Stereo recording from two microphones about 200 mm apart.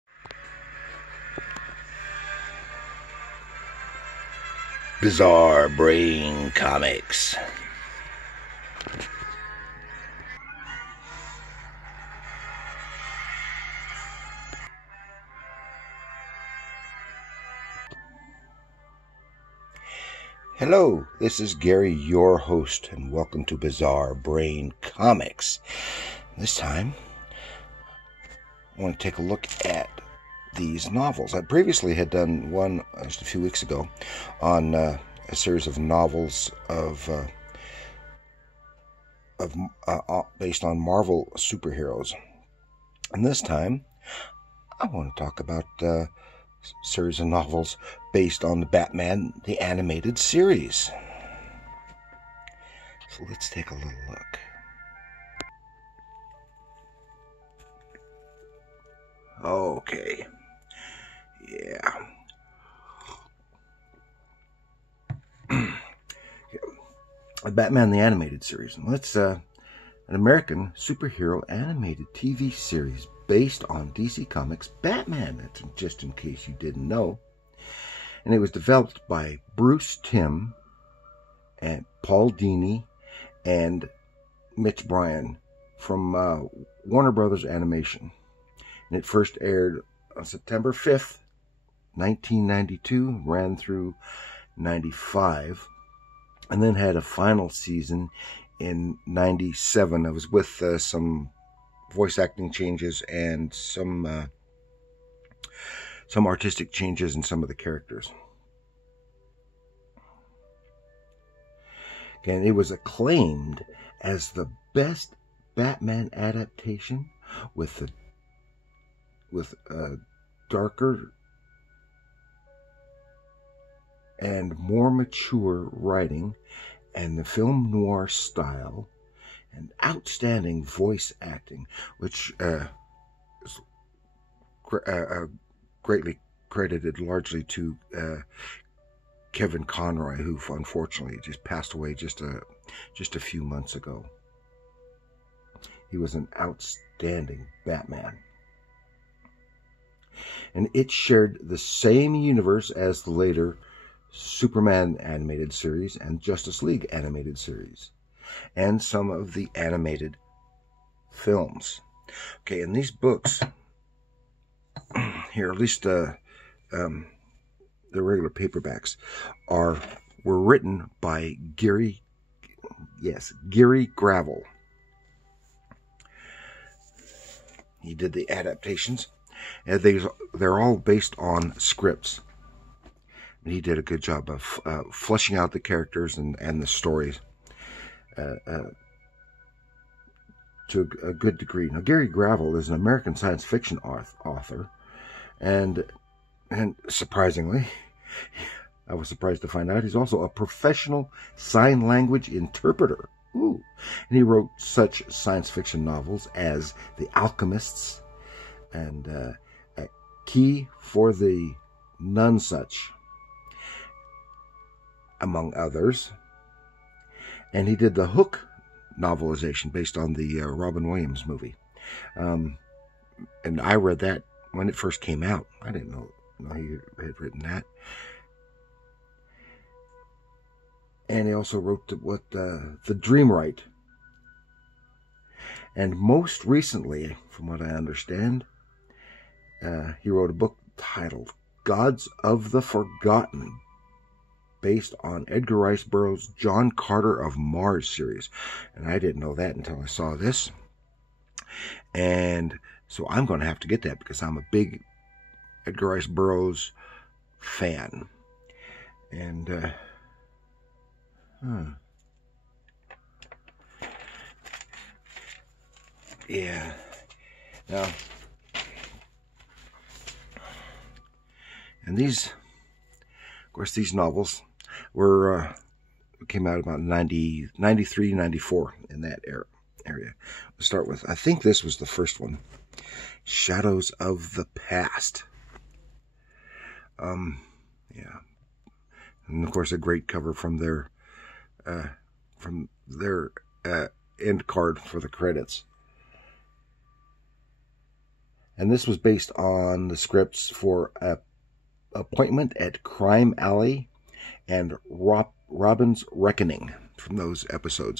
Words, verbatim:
Bizarre Brain Comics. Hello, this is Gary, your host, and welcome to Bizarre Brain Comics. This time, I want to take a look at these novels. I previously had done one just a few weeks ago on uh, a series of novels of uh, of uh, based on Marvel superheroes, and this time I want to talk about uh, a series of novels based on the Batman the Animated Series. So let's take a little look. Okay. Yeah. Batman the Animated Series. Let's uh an American superhero animated T V series based on D C Comics Batman. That's just in case you didn't know. And it was developed by Bruce Timm and Paul Dini and Mitch Bryan from uh, Warner Brothers Animation. And it first aired on September fifth, nineteen ninety-two, ran through ninety-five, and then had a final season in ninety-seven. It was with uh, some voice acting changes and some uh, some artistic changes in some of the characters. And it was acclaimed as the best Batman adaptation with the with a darker and more mature writing and the film noir style and outstanding voice acting, which uh, is uh, greatly credited largely to uh, Kevin Conroy, who unfortunately just passed away just a just a few months ago. He was an outstanding Batman. And it shared the same universe as the later Superman animated series and Justice League animated series, and some of the animated films. Okay, and these books here, at least uh, um, the regular paperbacks, are were written by Gary, yes, Gary Gravel. He did the adaptations, and they, they're all based on scripts. And he did a good job of uh, fleshing out the characters and, and the stories uh, uh, to a, a good degree. Now, Gary Gravel is an American science fiction author, and, and surprisingly, I was surprised to find out he's also a professional sign language interpreter. Ooh. And he wrote such science fiction novels as The Alchemists and uh, a Key for the Nonesuch, among others. And he did the Hook novelization based on the uh, Robin Williams movie. Um, and I read that when it first came out. I didn't know, know he had written that. And he also wrote the, what uh, the Dreamwright. And most recently, from what I understand, uh, he wrote a book titled Gods of the Forgotten, based on Edgar Rice Burroughs' John Carter of Mars series. And I didn't know that until I saw this. And so I'm going to have to get that because I'm a big Edgar Rice Burroughs fan. And... Uh, Hmm. Yeah. Now, and these, of course, these novels were uh, came out about ninety, ninety-three, ninety-four in that era. Area. We'll start with, I think this was the first one, Shadows of the Past. Um, yeah, and of course, a great cover from their. Uh, from their uh, end card for the credits. And this was based on the scripts for uh, Appointment at Crime Alley and Rob Robin's Reckoning from those episodes.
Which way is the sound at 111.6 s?
30° left (ahead or behind).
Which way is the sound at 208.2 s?
20° left (ahead or behind).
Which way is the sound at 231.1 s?
25° left (ahead or behind).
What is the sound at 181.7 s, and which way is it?
Speech, 10° left (ahead or behind).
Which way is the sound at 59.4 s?
10° left (ahead or behind).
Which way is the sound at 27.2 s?
5° left (ahead or behind).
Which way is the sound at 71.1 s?
20° left (ahead or behind).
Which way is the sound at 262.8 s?
40° left (ahead or behind).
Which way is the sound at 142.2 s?
5° left (ahead or behind).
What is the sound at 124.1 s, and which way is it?
Speech, 30° left (ahead or behind).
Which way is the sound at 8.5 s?
40° left (ahead or behind).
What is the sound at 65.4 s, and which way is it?
Throat clearing, centre (ahead or behind).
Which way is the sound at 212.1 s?
25° left (ahead or behind).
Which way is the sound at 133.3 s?
5° left (ahead or behind).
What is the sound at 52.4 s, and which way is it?
Music, 5° right (ahead or behind).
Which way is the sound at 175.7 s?
5° right (ahead or behind).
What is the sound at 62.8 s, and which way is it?
Chewing, centre (ahead or behind).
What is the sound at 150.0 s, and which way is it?
Speech, 30° left (ahead or behind).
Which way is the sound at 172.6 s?
20° left (ahead or behind).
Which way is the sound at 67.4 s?
20° left (ahead or behind).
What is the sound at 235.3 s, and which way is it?
Speech, 15° left (ahead or behind).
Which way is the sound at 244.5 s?
20° left (ahead or behind).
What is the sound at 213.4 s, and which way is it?
Music, 25° left (ahead or behind).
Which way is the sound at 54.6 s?
40° left (ahead or behind).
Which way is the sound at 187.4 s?
15° left (ahead or behind).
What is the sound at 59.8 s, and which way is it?
Music, centre (ahead or behind).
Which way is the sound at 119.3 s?
30° left (ahead or behind).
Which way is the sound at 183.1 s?
15° left (ahead or behind).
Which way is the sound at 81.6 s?
30° left (ahead or behind).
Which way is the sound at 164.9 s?
5° right (ahead or behind).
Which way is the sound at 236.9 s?
15° left (ahead or behind).